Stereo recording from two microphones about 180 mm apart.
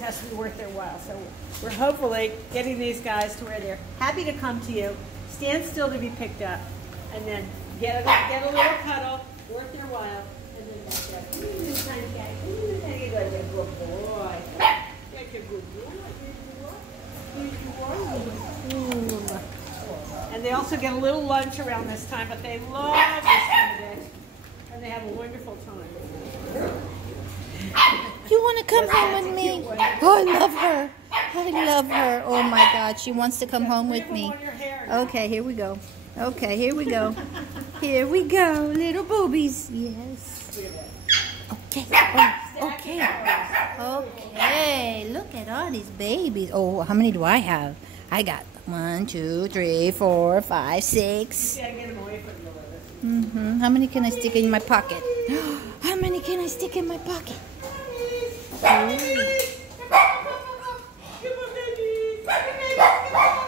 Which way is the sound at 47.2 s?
30° right (ahead or behind).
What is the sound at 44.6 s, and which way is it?
A woman's voice, 5° right (ahead or behind).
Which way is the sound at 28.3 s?
30° right (ahead or behind).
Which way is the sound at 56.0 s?
Centre (ahead or behind).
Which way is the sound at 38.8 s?
Centre (ahead or behind).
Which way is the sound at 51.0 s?
45° right (ahead or behind).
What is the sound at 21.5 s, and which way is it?
A woman's voice, 10° left (ahead or behind).